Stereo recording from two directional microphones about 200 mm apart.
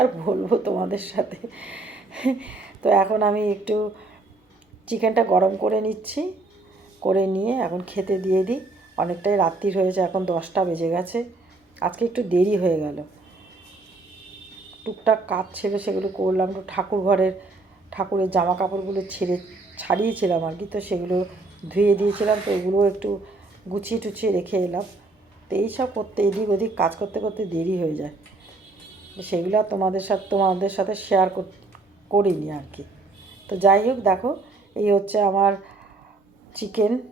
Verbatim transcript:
আর বলবো তোমাদের সাথে। তো এখন আমি একটু চিকেনটা গরম করে নিচ্ছি, করে নিয়ে এখন খেতে দিয়ে দিই। অনেকটাই রাত্রির হয়েছে, এখন দশটা বেজে গেছে। আজকে একটু দেরি হয়ে গেল, টুকটাক কাজ ছিল সেগুলো করলাম। তো ঠাকুর ঘরের ঠাকুরের জামা কাপড়গুলো ছেড়ে ছাড়িয়েছিলাম আর কি, তো সেগুলো ধুয়ে দিয়েছিলাম। তো এগুলো একটু গুছিয়ে টুছিয়ে রেখে এলাম। তো এইসব করতে এদিক ওদিক কাজ করতে করতে দেরি হয়ে যায়, সেগুলো আর তোমাদের সাথে তোমাদের সাথে শেয়ার করিনি আর কি। তো যাই হোক, দেখো এই হচ্ছে আমার চিকেন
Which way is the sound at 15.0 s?
10° right (ahead or behind).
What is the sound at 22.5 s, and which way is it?
Speech, 25° right (ahead or behind).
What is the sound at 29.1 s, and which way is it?
Speech, 10° right (ahead or behind).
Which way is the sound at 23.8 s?
10° right (ahead or behind).